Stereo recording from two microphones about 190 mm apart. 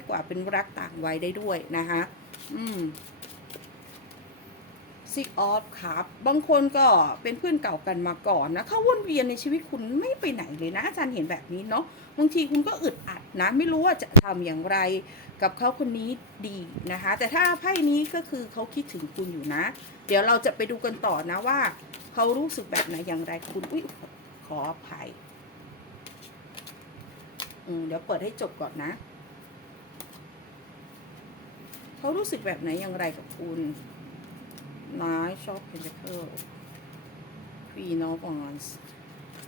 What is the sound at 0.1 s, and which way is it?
Speech, 55° left (ahead or behind).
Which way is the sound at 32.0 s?
50° left (ahead or behind).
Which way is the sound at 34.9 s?
50° left (ahead or behind).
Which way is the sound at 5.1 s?
55° left (ahead or behind).